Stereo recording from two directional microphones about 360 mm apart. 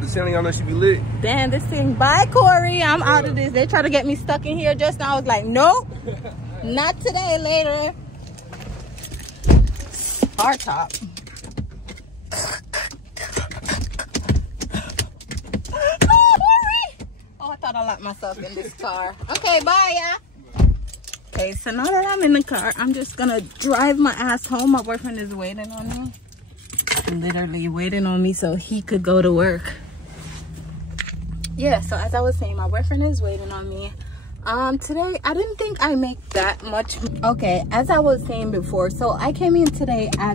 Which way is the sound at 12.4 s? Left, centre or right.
Centre.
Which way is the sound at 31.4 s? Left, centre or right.
Centre.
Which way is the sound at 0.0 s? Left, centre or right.
Centre.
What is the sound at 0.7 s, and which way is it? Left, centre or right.
Speech, centre.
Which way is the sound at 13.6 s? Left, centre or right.
Left.